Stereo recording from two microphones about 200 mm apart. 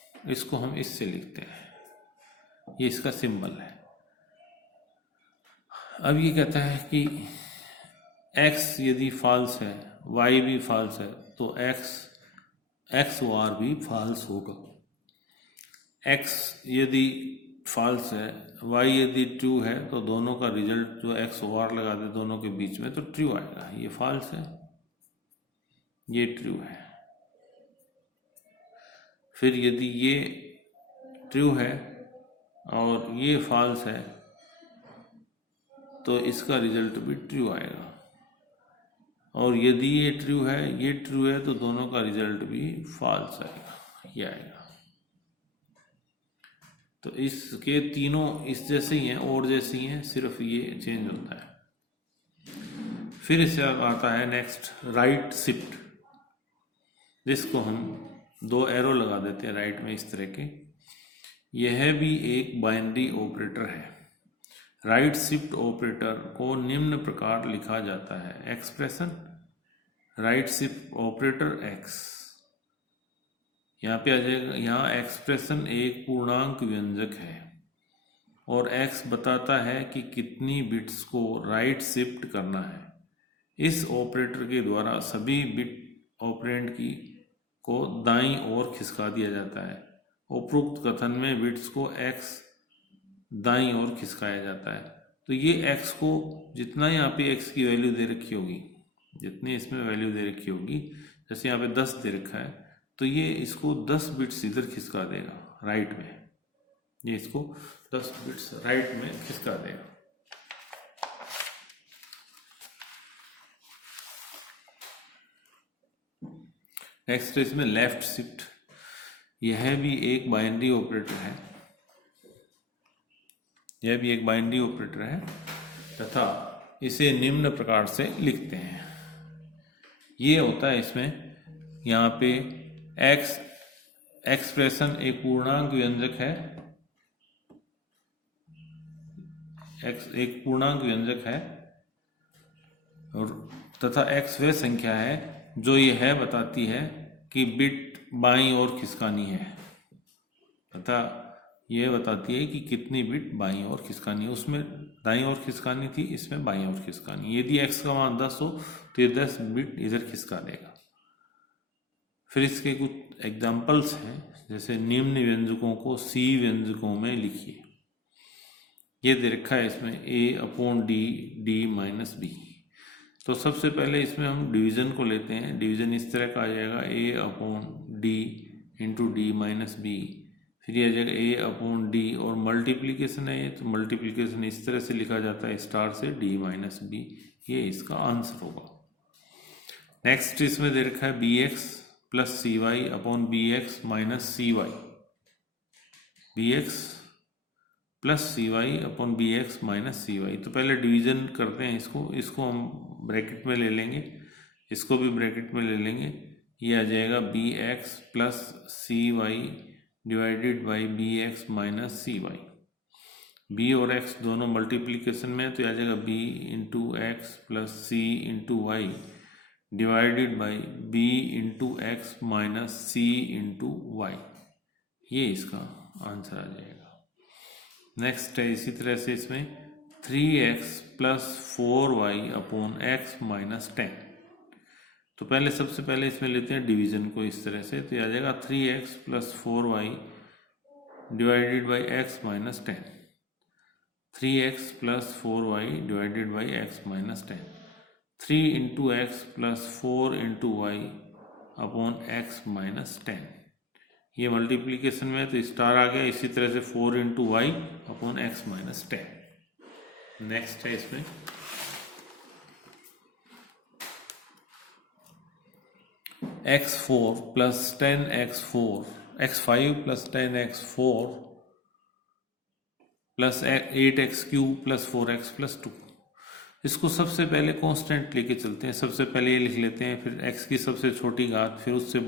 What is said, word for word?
इसको हम इससे लिखते हैं, ये इसका सिंबल है। अब ये कहता है कि x यदि फॉल्स है, y भी फॉल्स है, तो x x वार भी फॉल्स होगा। x यदि फॉल्स है, y यदि ट्रू है, तो दोनों का रिजल्ट जो x वार लगा दे दोनों के बीच में तो ट्रू आएगा। ये फॉल्स है, ये ट्रू है। फिर यदि ये ट्रू है और ये फॉल्स है तो इसका रिजल्ट भी ट्रू आएगा। और यदि ये ट्रू है, ये ट्रू है, तो दोनों का रिजल्ट भी फॉल्स आएगा, ये आएगा। तो इसके तीनों इस जैसे ही हैं, और जैसे ही हैं, सिर्फ ये चेंज होता है। फिर इससे आता है नेक्स्ट राइट शिफ्ट, जिसको हम दो एरो लगा देते हैं राइट में इस तरह के। यह भी एक बाइनरी ऑपरेटर है। राइट शिफ्ट ऑपरेटर को निम्न प्रकार लिखा जाता है। Expression right shift operator x, यहाँ पे आ जाएगा। यहाँ एक्सप्रेशन एक पूर्णांक व्यंजक है और x बताता है कि कितनी बिट्स को राइट शिफ्ट करना है। इस ऑपरेटर के द्वारा सभी बिट ऑपरेंड की को दाईं ओर खिसका दिया जाता है। उपरोक्त कथन में बिट्स को x दाईं ओर खिसकाया जाता है। तो ये x को जितना यहाँ पे x की वैल्यू दे रखी होगी, जितनी इसमें वैल्यू दे रखी होगी, जैसे यहाँ पे दस दे रखा है, तो ये इसको दस बिट्स इधर खिसका देगा राइट में, ये इसको दस बिट्स राइट में खिसका देगा। नेक्स्ट इसमें लेफ्ट शिफ्ट, यह भी एक बाइनरी ऑपरेटर है। यह भी एक बाइनरी ऑपरेटर है तथा इसे निम्न प्रकार से लिखते हैं। ये होता है इसमें, यहाँ पे x एक्सप्रेशन एक पूर्णांक व्यंजक है, x एक पूर्णांक व्यंजक है और तथा x वह संख्या है जो यह बताती है कि बिट बाईं ओर खिसकानी है, तथा यह बताती है कि कितनी बिट बाईं ओर खिसकानी है। उसमें दाईं ओर खिसकानी थी, इसमें बाईं ओर खिसकानी। यदि x का मान दस हो तो ये दस बिट इधर खिसका देगा। फिर इसके कुछ एग्जाम्पल्स हैं, जैसे निम्न व्यंजकों को सी व्यंजकों में लिखिए। ये दे रखा है इसमें a upon D D minus B. तो सबसे पहले इसमें हम डिवीजन को लेते हैं। डिवीजन इस तरह का आ जाएगा a upon D into D minus B. फिर ये आ जाएगा a अपॉन डी, और मल्टीप्लीकेशन है ये, तो मल्टीप्लीकेशन इस तरह से लिखा जाता है स्टार से d माइनस बी। ये इसका आंसर होगा। नेक्स्ट इसमें दे रखा है बी एक्स प्लस सी Y upon B x minus सी वाई। बी एक्स प्लस सी Y upon B x minus सी वाई। तो पहले डिवीजन करते हैं इसको, इसको हम ब्रैकेट में ले लेंगे, इसको भी ब्रैकेट में ले लेंगे। ये आ जाएगा B x plus C Y divided by B x minus C Y. B और एक्स दोनों मल्टीप्लीकेशन में है, तो आ जाएगा B into x plus C into Y divided by B into x minus C into Y. ये इसका answer आ जाएगा। Next है इसी तरह से इसमें three x plus four Y upon x minus ten. तो पहले सबसे पहले इसमें लेते हैं डिवीजन को इस तरह से, तो आ जाएगा three x plus four Y divided by x minus ten. Three x plus four Y divided by x minus ten. Three into x plus four into Y upon x minus ten. ये multiplication में तो star आ गया। इसी तरह से four into Y upon x minus ten. Next है इसमें x four plus ten x four x five plus ten x four plus eight x cube plus four x plus two. इसको सबसे पहले कांस्टेंट लेके चलते हैं। सबसे पहले ये लिख लेते हैं, फिर x की सबसे छोटी घात, फिर उससे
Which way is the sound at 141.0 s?
60° left (ahead or behind).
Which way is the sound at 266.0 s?
60° left (ahead or behind).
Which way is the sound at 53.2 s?
60° left (ahead or behind).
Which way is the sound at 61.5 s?
60° left (ahead or behind).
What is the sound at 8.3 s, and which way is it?
A man's voice, 60° left (ahead or behind).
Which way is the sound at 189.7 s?
60° left (ahead or behind).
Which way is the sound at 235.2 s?
60° left (ahead or behind).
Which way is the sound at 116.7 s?
60° left (ahead or behind).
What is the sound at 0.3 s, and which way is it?
A man's voice, 60° left (ahead or behind).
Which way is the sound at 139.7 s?
60° left (ahead or behind).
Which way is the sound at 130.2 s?
55° left (ahead or behind).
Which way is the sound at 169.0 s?
60° left (ahead or behind).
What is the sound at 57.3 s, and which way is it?
A man's voice, 60° left (ahead or behind).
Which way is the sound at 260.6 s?
60° left (ahead or behind).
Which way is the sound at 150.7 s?
60° left (ahead or behind).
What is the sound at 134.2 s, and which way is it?
A man's voice, 60° left (ahead or behind).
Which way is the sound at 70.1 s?
65° left (ahead or behind).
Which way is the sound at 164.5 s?
60° left (ahead or behind).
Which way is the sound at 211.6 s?
65° left (ahead or behind).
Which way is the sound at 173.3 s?
60° left (ahead or behind).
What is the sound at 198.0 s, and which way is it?
Speech, 60° left (ahead or behind).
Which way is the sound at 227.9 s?
60° left (ahead or behind).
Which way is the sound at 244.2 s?
65° left (ahead or behind).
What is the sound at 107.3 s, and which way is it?
A man's voice, 55° left (ahead or behind).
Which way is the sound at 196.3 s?
65° left (ahead or behind).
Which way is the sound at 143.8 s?
60° left (ahead or behind).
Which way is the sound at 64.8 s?
65° left (ahead or behind).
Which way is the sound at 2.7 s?
60° left (ahead or behind).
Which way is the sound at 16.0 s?
65° left (ahead or behind).